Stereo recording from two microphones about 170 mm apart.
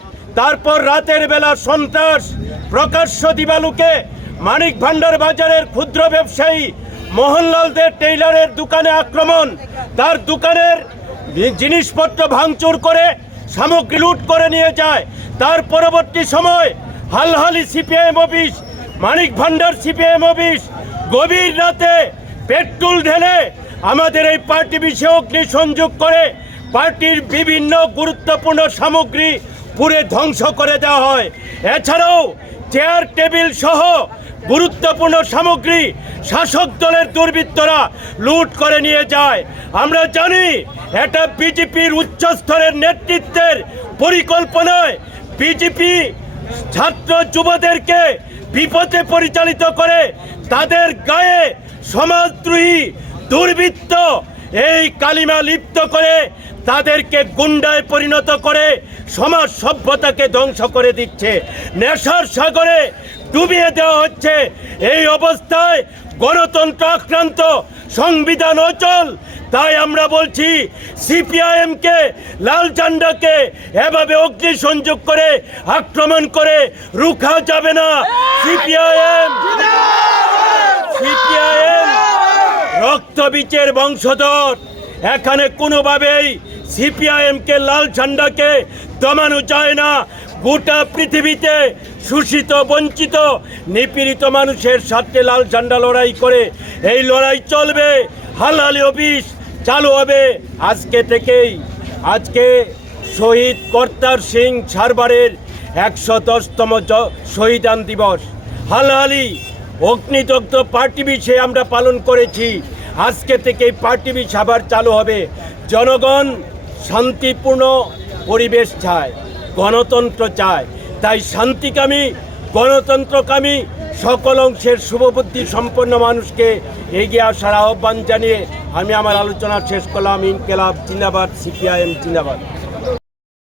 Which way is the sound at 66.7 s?
10° left (ahead or behind).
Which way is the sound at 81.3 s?
10° left (ahead or behind).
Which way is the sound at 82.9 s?
10° left (ahead or behind).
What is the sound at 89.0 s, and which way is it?
A man's voice, 10° left (ahead or behind).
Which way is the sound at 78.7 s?
10° left (ahead or behind).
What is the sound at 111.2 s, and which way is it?
Speech, 10° left (ahead or behind).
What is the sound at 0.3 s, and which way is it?
A man's voice, 15° left (ahead or behind).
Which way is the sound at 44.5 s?
10° left (ahead or behind).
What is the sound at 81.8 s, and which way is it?
Run, 65° left (ahead or behind).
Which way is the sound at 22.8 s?
10° left (ahead or behind).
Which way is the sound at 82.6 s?
Centre (ahead or behind).